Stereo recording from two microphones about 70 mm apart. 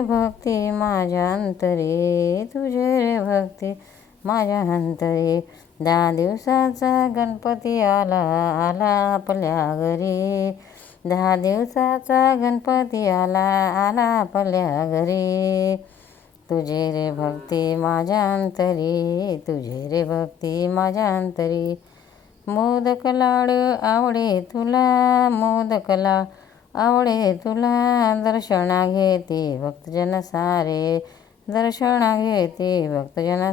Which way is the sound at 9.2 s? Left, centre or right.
Left.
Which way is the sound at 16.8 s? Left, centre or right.
Left.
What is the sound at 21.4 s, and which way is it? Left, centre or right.
Speech, left.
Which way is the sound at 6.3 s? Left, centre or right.
Left.